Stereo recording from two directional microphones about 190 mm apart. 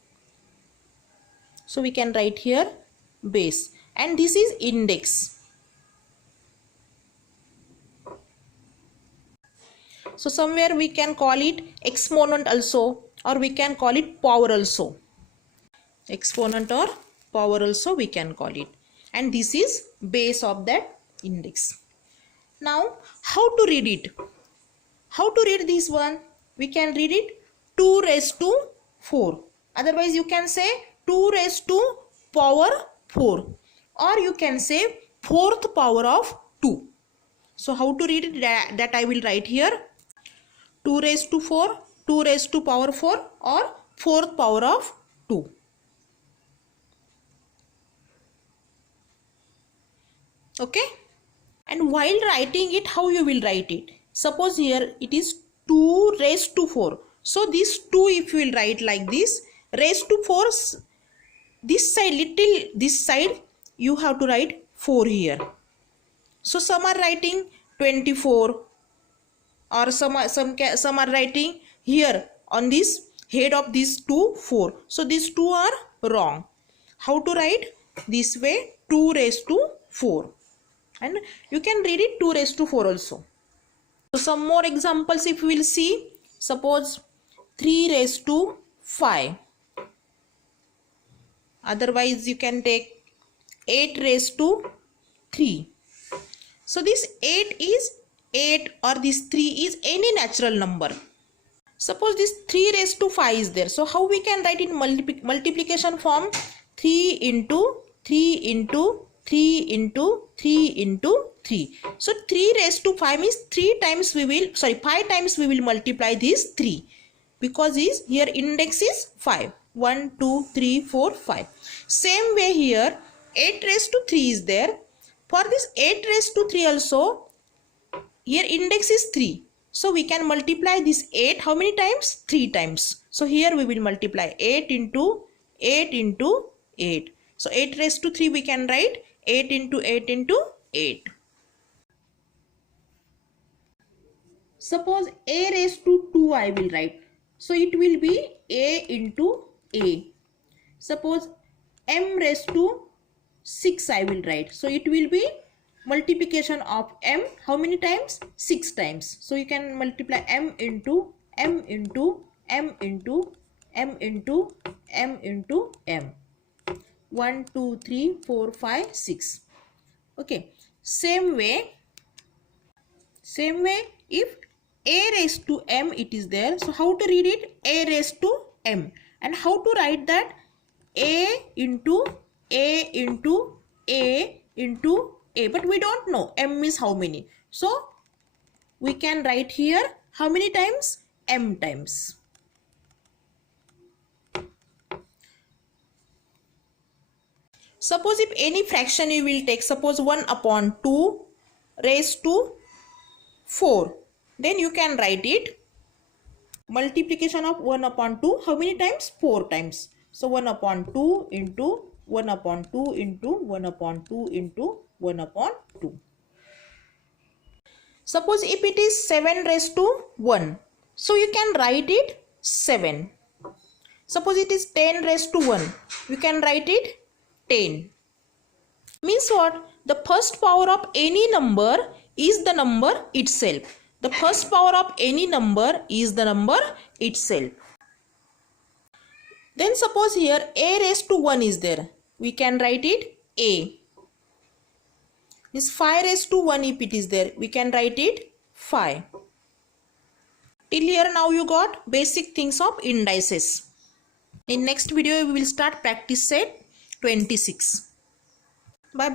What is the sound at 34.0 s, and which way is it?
Speech, 55° left (ahead or behind).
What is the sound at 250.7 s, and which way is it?
A woman's voice, 35° left (ahead or behind).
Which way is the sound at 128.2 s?
35° left (ahead or behind).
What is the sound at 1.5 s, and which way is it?
A woman's voice, 20° left (ahead or behind).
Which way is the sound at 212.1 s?
30° left (ahead or behind).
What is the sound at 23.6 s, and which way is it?
Speech, 45° left (ahead or behind).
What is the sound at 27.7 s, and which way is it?
A woman's voice, 40° left (ahead or behind).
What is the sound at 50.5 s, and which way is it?
A woman's voice, 45° left (ahead or behind).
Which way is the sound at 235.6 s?
35° left (ahead or behind).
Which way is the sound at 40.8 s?
40° left (ahead or behind).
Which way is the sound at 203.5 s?
30° left (ahead or behind).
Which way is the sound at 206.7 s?
30° left (ahead or behind).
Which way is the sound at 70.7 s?
45° left (ahead or behind).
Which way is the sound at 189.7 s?
40° left (ahead or behind).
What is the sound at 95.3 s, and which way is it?
A woman's voice, 25° left (ahead or behind).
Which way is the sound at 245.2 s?
25° left (ahead or behind).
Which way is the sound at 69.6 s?
40° left (ahead or behind).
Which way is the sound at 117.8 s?
30° left (ahead or behind).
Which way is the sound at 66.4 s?
35° left (ahead or behind).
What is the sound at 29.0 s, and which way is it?
A woman's voice, 55° left (ahead or behind).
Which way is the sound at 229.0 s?
30° left (ahead or behind).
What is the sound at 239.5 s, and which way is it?
A woman's voice, 25° left (ahead or behind).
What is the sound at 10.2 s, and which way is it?
A woman's voice, 25° left (ahead or behind).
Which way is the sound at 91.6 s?
35° left (ahead or behind).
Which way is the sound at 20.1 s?
55° left (ahead or behind).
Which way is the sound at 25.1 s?
45° left (ahead or behind).